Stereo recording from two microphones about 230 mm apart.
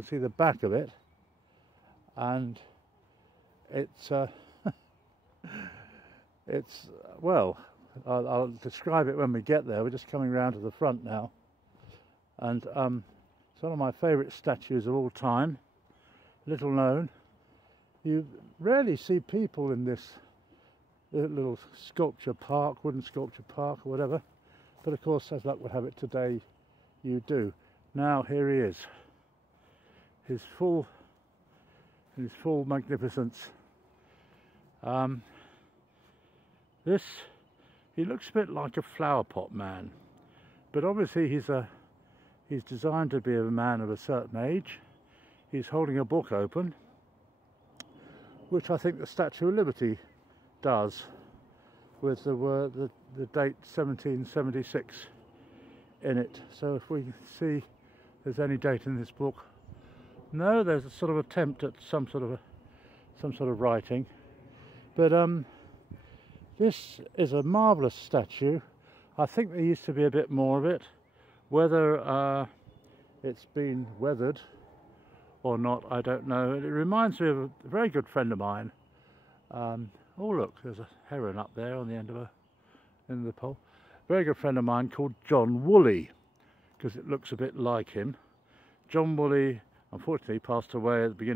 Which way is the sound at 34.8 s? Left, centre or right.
Centre.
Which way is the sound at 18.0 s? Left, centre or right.
Centre.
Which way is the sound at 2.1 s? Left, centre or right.
Centre.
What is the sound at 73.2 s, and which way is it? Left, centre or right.
Speech, centre.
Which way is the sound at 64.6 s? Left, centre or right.
Centre.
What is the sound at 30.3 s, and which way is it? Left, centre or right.
Speech, centre.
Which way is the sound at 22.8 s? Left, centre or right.
Centre.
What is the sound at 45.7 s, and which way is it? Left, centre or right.
Speech, centre.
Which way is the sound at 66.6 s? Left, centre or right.
Right.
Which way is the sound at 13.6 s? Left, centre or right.
Centre.